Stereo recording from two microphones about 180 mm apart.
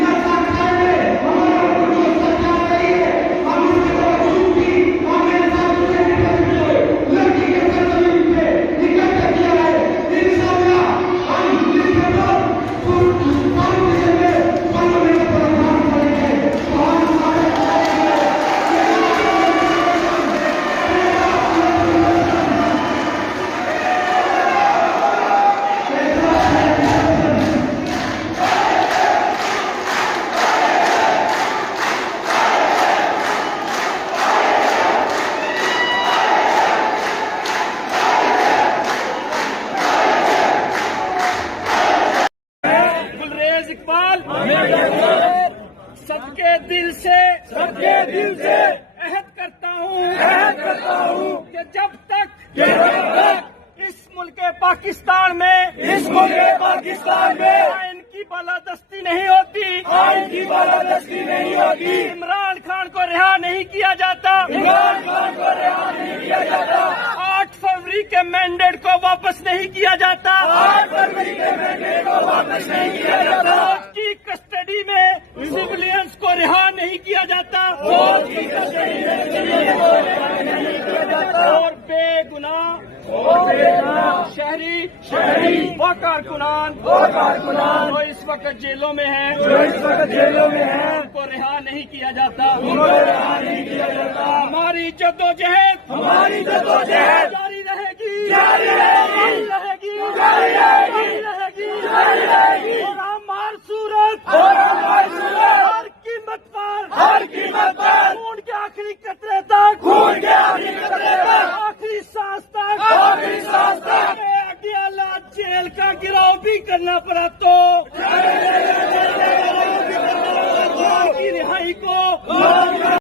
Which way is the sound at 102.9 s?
15° left (ahead or behind).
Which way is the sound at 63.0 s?
10° right (ahead or behind).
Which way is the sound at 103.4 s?
Centre (ahead or behind).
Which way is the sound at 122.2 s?
30° left (ahead or behind).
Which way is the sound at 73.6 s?
10° left (ahead or behind).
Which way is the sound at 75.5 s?
25° left (ahead or behind).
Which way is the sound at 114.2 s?
50° left (ahead or behind).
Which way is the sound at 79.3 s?
40° left (ahead or behind).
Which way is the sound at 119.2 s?
50° left (ahead or behind).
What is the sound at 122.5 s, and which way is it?
Chant, 45° left (ahead or behind).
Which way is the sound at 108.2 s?
Centre (ahead or behind).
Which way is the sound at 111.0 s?
40° left (ahead or behind).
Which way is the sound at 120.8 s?
50° left (ahead or behind).